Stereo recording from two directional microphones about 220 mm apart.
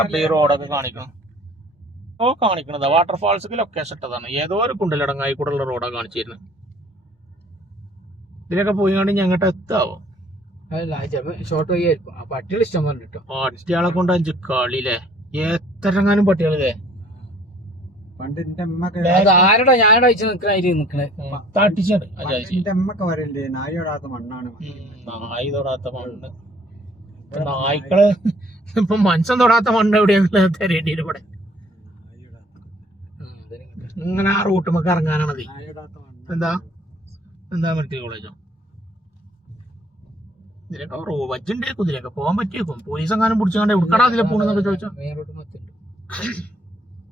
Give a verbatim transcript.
അപ്പൊ ഈ റോഡൊക്കെ കാണിക്കണം. ഓ കാണിക്കണത് വാട്ടർഫാൾസ് ലൊക്കേഷൻ ഇട്ടതാണ്. ഏതോ ഒരു കുണ്ടലടങ്ങായി കൂടെ ഉള്ള റോഡാണ് കാണിച്ചിരുന്നത്. ഇതിലൊക്കെ പോയി കണ്ട് ഞങ്ങട്ട് എത്താവോ? ഷോർട്ട് വഴി ആയിരിക്കും. പട്ടികൾ ഇഷ്ടം പോലെ കിട്ടും. പട്ടികളെ കൊണ്ട് അഞ്ച് കളിയില്ലേ, എത്രങ്ങാനും പട്ടികളില്ലേ. ആരടാ ഞാനടാ അയച്ചു നിക്കണ നിക്കണേ തട്ടിച്ചാണ്. അമ്മക്കെ വരല്ലേ നായോടാത്ത മണ്ണാണ്. നായി തൊടാത്ത മണ്ണ്, നായ്ക്കള് ഇപ്പൊ മനുഷ്യൻ തൊടാത്ത മണ്ണ് എവിടെയാ തരേണ്ടി ഇവിടെ. ഇങ്ങനെ ആ റൂട്ടുമൊക്കെ ഇറങ്ങാനാണത്. എന്താ എന്താ മെഡിക്കൽ കോളേജോ? ഇതിലൊക്കെ വജ്ജുണ്ടേക്കും, ഇതിലൊക്കെ പോകാൻ പറ്റിയേക്കും. പോലീസ് എങ്ങാനും പിടിച്ചാണ്ട് എവിടെക്കടാ അതിലെ പോണെന്നൊക്കെ ചോദിച്ചോ.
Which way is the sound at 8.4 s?
10° right (ahead or behind).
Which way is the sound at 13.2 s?
Centre (ahead or behind).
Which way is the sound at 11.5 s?
45° left (ahead or behind).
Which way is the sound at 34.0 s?
10° left (ahead or behind).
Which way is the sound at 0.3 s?
20° right (ahead or behind).